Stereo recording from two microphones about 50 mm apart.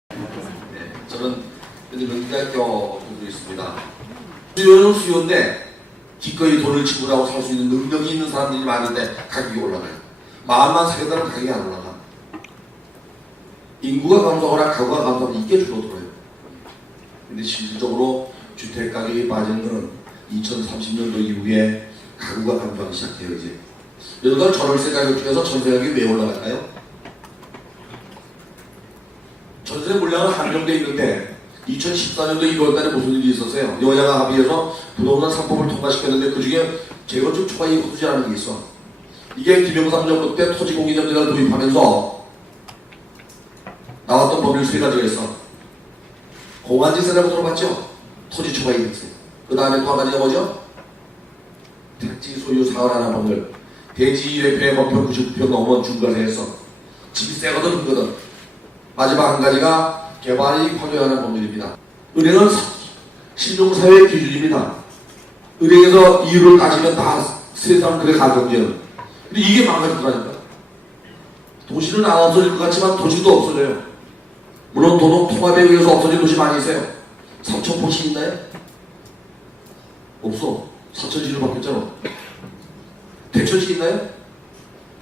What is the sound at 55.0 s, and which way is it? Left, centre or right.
A man's voice, right.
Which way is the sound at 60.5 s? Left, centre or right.
Centre.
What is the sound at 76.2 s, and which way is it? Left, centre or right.
Speech, centre.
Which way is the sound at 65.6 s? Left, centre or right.
Centre.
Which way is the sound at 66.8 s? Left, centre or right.
Centre.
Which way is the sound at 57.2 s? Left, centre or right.
Centre.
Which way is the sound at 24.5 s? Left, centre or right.
Right.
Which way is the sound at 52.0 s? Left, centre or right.
Centre.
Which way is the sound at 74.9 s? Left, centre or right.
Right.